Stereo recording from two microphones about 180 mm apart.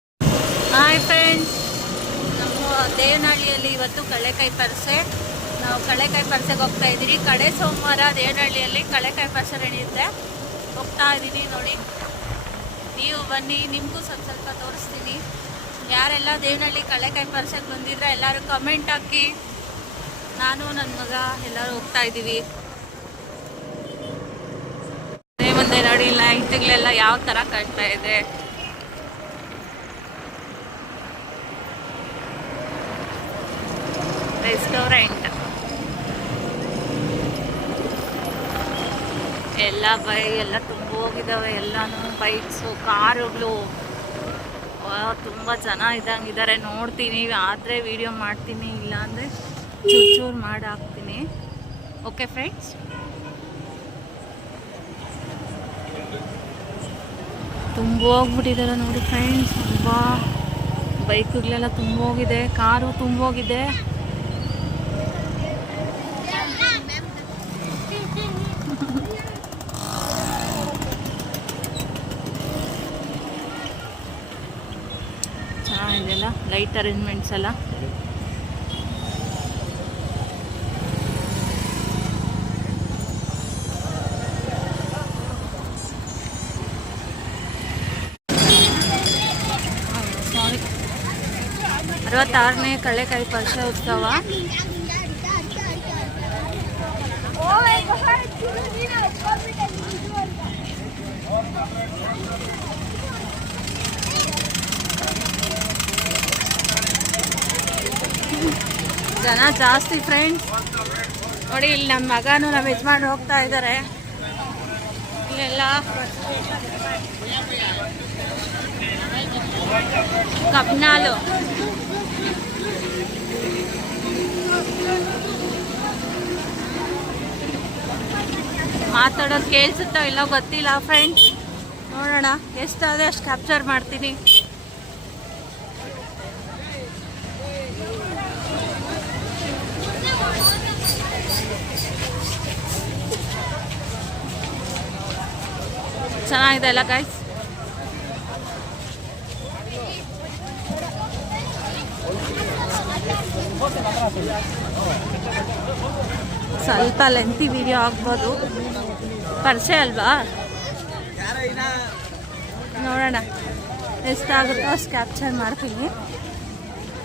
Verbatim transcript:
Hi friends, ನಮ್ಮ ದೇವನಹಳ್ಳಿಯಲ್ಲಿ ಇವತ್ತು ಕಳೆಕಾಯಿ ಪರಿಸೆ. ನಾವು ಕಳೆಕಾಯಿ ಪರಿಸೆಗೆ ಹೋಗ್ತಾ ಇದ್ದೀವಿ. ಕಡೆ ಸೋಮವಾರ ದೇವನಹಳ್ಳಿಯಲ್ಲಿ ಕಳೆಕಾಯಿ ಪರಿಸೆ ನಡೆಯುತ್ತೆ. ಹೋಗ್ತಾ ಇದ್ದೀನಿ ನೋಡಿ, ನೀವು ಬನ್ನಿ, ನಿಮಗೂ ಸ್ವಲ್ಪ ಸ್ವಲ್ಪ ತೋರಿಸ್ತೀನಿ. ಯಾರೆಲ್ಲ ದೇವನಹಳ್ಳಿ ಕಳೆಕಾಯಿ ಪರಿಸೆಗೆ ಬಂದಿದ್ರೆ ಎಲ್ಲರೂ ಕಮೆಂಟ್ ಹಾಕಿ. ನಾನು ನನ್ನ ಮಗ ಎಲ್ಲರೂ ಹೋಗ್ತಾ ಇದ್ದೀವಿ. ಮುಂದೆ ನೋಡಿ ಲೈಟ್ಗಳೆಲ್ಲ ಯಾವ ಥರ ಕಾಣ್ತಾ ಇದೆ. ರೆಸ್ಟೋರೆಂಟ್ ಎಲ್ಲ ಬೈ ಎಲ್ಲ ತುಂಬ ಹೋಗಿದ್ದಾವೆ. ಎಲ್ಲಾನು ಬೈಕ್ಸು, ಕಾರುಗಳು, ತುಂಬ ಜನ ಇದ್ದಂಗಿದ್ದಾರೆ. ನೋಡ್ತೀನಿ, ಆದರೆ ವಿಡಿಯೋ ಮಾಡ್ತೀನಿ, ಇಲ್ಲಾಂದರೆ ಚೂರು ಚೂರು ಮಾಡಿ ಹಾಕ್ತೀನಿ. ಓಕೆ ಫ್ರೆಂಡ್ಸ್, ತುಂಬ ಹೋಗ್ಬಿಟ್ಟಿದ್ದಾರೆ ನೋಡಿ ಫ್ರೆಂಡ್ಸ್. ತುಂಬ ಬೈಕ್ಗಳೆಲ್ಲ ತುಂಬ ಹೋಗಿದೆ, ಕಾರು ತುಂಬ ಹೋಗಿದೆ. ಚೆನ್ನಾಗಿದೆಲ್ಲ ಲೈಟ್ ಅರೇಂಜ್ಮೆಂಟ್ಸ್ ಎಲ್ಲ. ಅರವತ್ತಾರನೇ ಕಳೆಕಾಯಿ ಪರಿಸೆ ಉತ್ಸವ. ಜನ ಜಾಸ್ತಿ ಫ್ರೆಂಡ್ಸ್ ನೋಡಿ. ಇಲ್ಲಿ ನಮ್ಮ ಮಗನೂ ನಮ್ಮ ಯಜಮಾನ್ ಹೋಗ್ತಾ ಇದ್ದಾರೆ. ಇಲ್ಲೆಲ್ಲ ಕಬ್ನಾಲು, ಮಾತಾಡೋದು ಕೇಳಿಸುತ್ತೋ ಇಲ್ಲೋ ಗೊತ್ತಿಲ್ಲ ಫ್ರೆಂಡ್ಸ್. ನೋಡೋಣ, ಎಷ್ಟಾದರೆ ಅಷ್ಟು ಕ್ಯಾಪ್ಚರ್ ಮಾಡ್ತೀನಿ. ಚೆನ್ನಾಗಿದೆ ಅಲ್ಲ ಗೈಸ್. ಸ್ವಲ್ಪ ಲೆಂತಿ ವಿಡಿಯೋ ಆಗ್ಬೋದು, ಪರಿಚಯ ಅಲ್ವಾ, ನೋಡೋಣ ಎಷ್ಟಾಗುತ್ತೋ ಅಷ್ಟು ಕ್ಯಾಪ್ಚರ್ ಮಾಡ್ತೀನಿ.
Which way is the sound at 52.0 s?
5° left (ahead or behind).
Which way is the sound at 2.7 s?
15° left (ahead or behind).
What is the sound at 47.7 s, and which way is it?
Speech, 5° left (ahead or behind).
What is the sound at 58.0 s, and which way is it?
Speech, centre (ahead or behind).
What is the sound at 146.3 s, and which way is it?
A woman's voice, 5° left (ahead or behind).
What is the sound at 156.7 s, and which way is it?
A woman's voice, 15° right (ahead or behind).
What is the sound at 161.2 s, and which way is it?
Vehicle, 90° left.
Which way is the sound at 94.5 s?
50° right (ahead or behind).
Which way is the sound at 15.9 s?
15° left (ahead or behind).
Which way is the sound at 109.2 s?
15° left (ahead or behind).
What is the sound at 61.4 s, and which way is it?
Speech, 5° right (ahead or behind).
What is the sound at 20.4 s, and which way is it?
Speech, 10° left (ahead or behind).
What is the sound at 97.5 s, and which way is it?
Vehicle, 20° right (ahead or behind).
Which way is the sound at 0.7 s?
10° left (ahead or behind).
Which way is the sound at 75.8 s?
15° right (ahead or behind).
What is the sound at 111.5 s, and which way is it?
Speech, 5° left (ahead or behind).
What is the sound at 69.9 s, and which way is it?
Vehicle, 5° right (ahead or behind).